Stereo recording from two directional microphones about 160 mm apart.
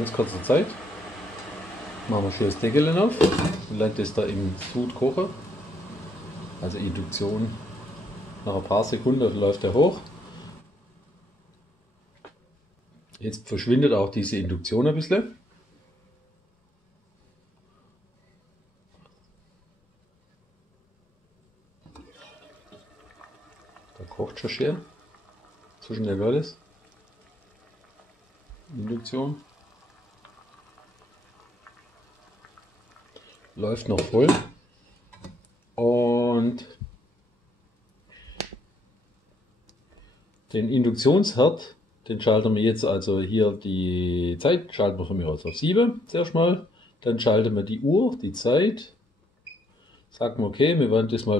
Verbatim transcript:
Ganz kurze Zeit machen wir schön das Deckel auf und dann das da im Sud kochen. Also Induktion. Nach ein paar Sekunden läuft er hoch. Jetzt verschwindet auch diese Induktion ein bisschen. Da kocht schon schön. Zwischen der wird es. Induktion. Läuft noch voll. Und den Induktionsherd, den schalten wir jetzt, also hier die Zeit schalten wir von mir aus auf sieben zuerst mal. Dann schalten wir die Uhr, die Zeit. Sagen wir okay, wir wollen das mal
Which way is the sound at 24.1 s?
Centre (ahead or behind).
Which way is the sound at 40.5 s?
30° left (ahead or behind).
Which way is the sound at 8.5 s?
20° left (ahead or behind).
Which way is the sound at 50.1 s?
30° left (ahead or behind).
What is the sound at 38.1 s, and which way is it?
Finger snapping, 25° left (ahead or behind).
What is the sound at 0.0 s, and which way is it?
Speech, 10° left (ahead or behind).